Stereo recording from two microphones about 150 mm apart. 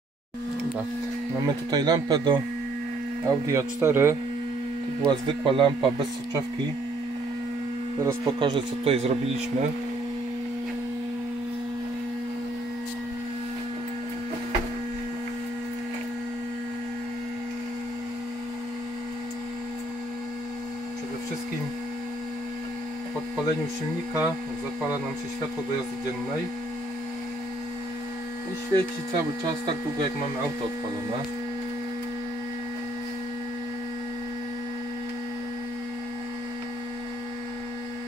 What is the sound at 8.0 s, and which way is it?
Speech, 20° right (ahead or behind).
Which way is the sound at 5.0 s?
35° right (ahead or behind).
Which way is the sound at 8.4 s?
30° right (ahead or behind).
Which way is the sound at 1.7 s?
25° right (ahead or behind).